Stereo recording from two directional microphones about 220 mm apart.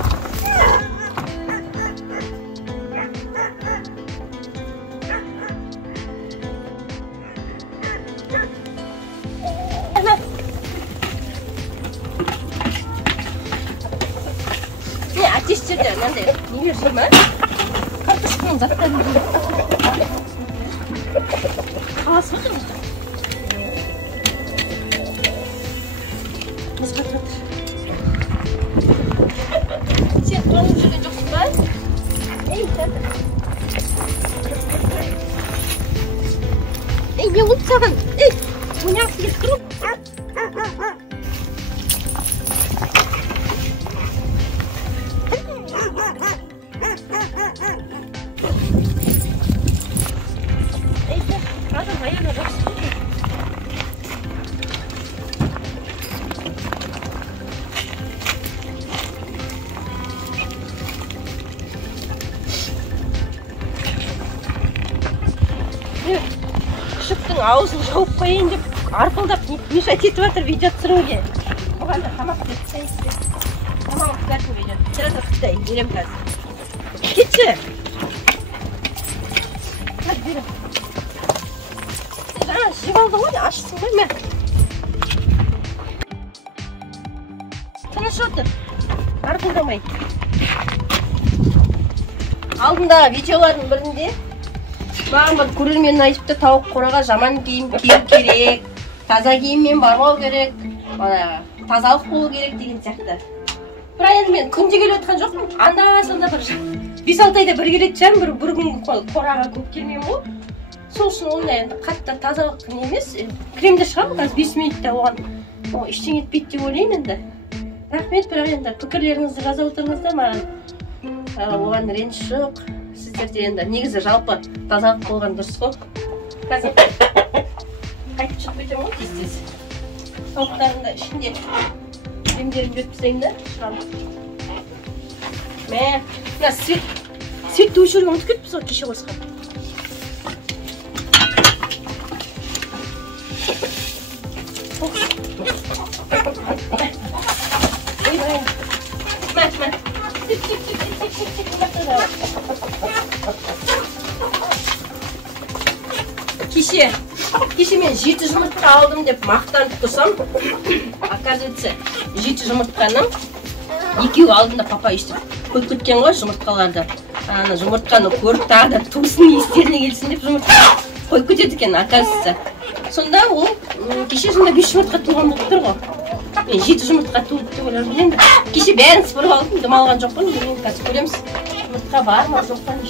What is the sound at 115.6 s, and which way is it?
Speech, centre (ahead or behind).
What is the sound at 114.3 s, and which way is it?
Music, 10° left (ahead or behind).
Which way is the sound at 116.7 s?
15° left (ahead or behind).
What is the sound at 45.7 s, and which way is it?
Music, 35° left (ahead or behind).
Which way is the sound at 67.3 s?
Centre (ahead or behind).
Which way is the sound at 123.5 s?
15° left (ahead or behind).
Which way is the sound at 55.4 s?
15° right (ahead or behind).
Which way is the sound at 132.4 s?
Centre (ahead or behind).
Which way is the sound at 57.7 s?
Centre (ahead or behind).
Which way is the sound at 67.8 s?
Centre (ahead or behind).